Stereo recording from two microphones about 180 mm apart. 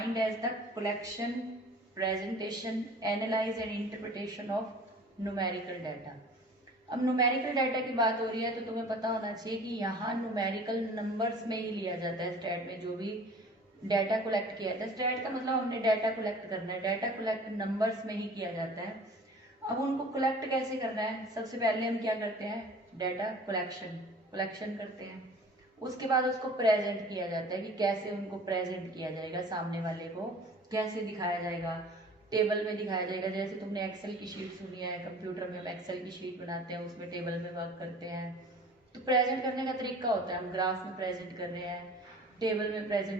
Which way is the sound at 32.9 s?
20° right (ahead or behind).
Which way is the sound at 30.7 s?
20° right (ahead or behind).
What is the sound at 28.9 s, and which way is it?
A woman's voice, 20° right (ahead or behind).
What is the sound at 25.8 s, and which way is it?
A woman's voice, 20° right (ahead or behind).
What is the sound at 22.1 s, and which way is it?
A woman's voice, 20° right (ahead or behind).